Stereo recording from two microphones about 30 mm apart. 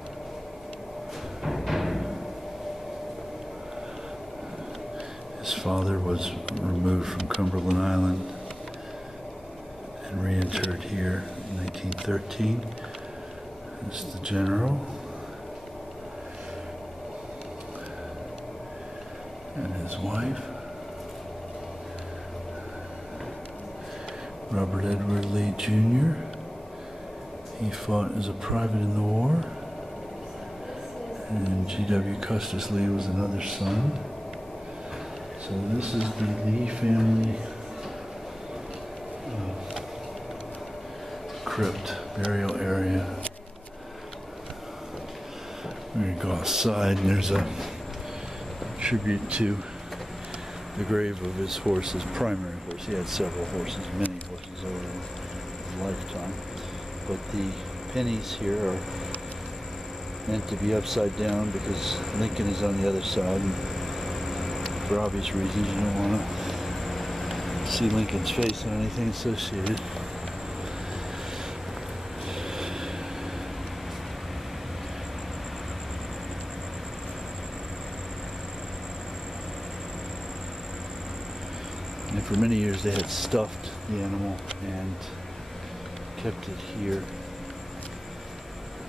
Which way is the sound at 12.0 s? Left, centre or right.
Centre.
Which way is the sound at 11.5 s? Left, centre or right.
Centre.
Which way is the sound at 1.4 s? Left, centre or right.
Centre.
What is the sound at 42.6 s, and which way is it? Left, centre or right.
Speech, centre.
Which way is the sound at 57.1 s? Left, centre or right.
Centre.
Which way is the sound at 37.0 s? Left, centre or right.
Centre.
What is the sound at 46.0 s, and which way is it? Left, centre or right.
Speech, centre.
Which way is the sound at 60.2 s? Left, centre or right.
Centre.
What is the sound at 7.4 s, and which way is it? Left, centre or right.
Speech, centre.